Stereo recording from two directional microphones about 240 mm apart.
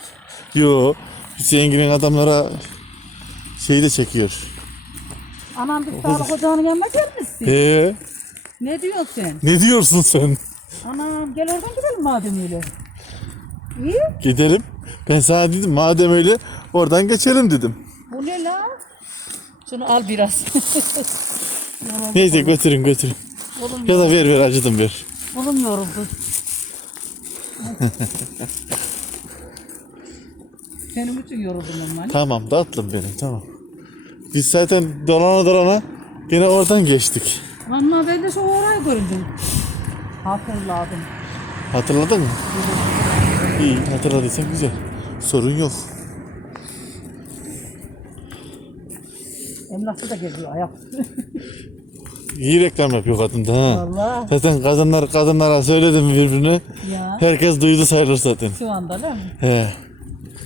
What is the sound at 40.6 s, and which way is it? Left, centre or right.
Speech, centre.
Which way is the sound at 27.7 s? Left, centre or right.
Left.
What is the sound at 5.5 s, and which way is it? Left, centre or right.
Speech, centre.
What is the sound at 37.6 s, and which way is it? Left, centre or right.
A woman's voice, left.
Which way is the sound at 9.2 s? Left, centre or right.
Centre.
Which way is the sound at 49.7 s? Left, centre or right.
Centre.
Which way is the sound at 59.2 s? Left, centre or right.
Left.